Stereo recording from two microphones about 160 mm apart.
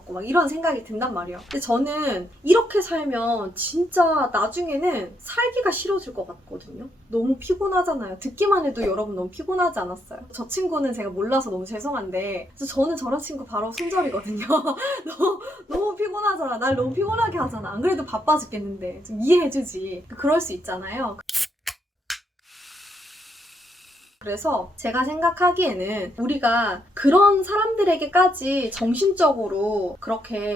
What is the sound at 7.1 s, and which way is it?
Speech, 15° right (ahead or behind).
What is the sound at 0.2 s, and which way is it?
Speech, 15° right (ahead or behind).